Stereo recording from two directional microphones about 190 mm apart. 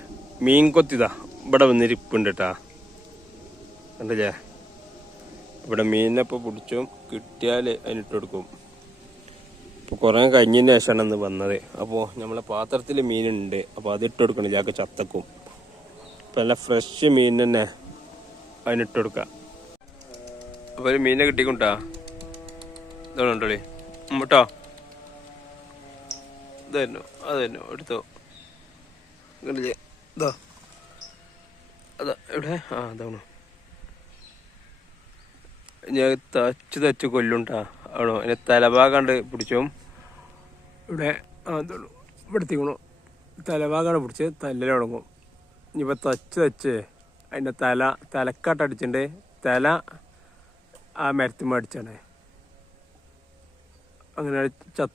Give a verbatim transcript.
മീൻ കൊത്തിതാ ഇവിടെ വന്നിരിപ്പുണ്ട് കേട്ടാ. കണ്ടില്ലേ, ഇവിടെ മീനിനെപ്പോൾ പിടിച്ചും കിട്ടിയാൽ അതിനിട്ട് കൊടുക്കും. ഇപ്പോൾ കുറേ കഴിഞ്ഞതിന് ശേഷമാണ് അന്ന് വന്നത്. അപ്പോൾ നമ്മളെ പാത്രത്തിൽ മീനുണ്ട്, അപ്പോൾ അതിട്ട് കൊടുക്കണം, ഇതൊക്കെ ചത്തക്കും. അപ്പോൾ നല്ല ഫ്രഷ് മീൻ തന്നെ അതിനിട്ട് കൊടുക്കുക. അപ്പോൾ ഒരു മീനെ കിട്ടിക്കൊണ്ടാ ഇതോണ്ടോളി കേട്ടോ. ഇത് തന്നോ അത് തന്നോ എടുത്തോ. കണ്ടില്ലേ ഇതാ അതാ എവിടെ ആ അതാണ്. ഞാൻ തച്ച് തച്ച് കൊല്ലുണ്ടാ ആണോ. അതിൻ്റെ തലഭാഗാണ്ട് പിടിച്ചോ. ഇവിടെ ആ ഇതുള്ളൂ ഇവിടെ എത്തിക്കണോ. തലഭാഗാണ് പിടിച്ച് തലയിൽ തുടങ്ങും. ഇനിയിപ്പോൾ തച്ച് തച്ച് അതിൻ്റെ തല തലക്കാട്ടടിച്ചിട്ടുണ്ട്. തല ആ മരത്തിമ്മ അടിച്ചാണ്. അങ്ങനെ ചത്ത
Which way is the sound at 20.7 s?
5° right (ahead or behind).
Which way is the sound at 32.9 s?
15° left (ahead or behind).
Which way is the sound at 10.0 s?
25° right (ahead or behind).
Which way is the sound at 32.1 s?
Centre (ahead or behind).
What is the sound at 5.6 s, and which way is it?
Speech, 10° right (ahead or behind).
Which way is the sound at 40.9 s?
5° right (ahead or behind).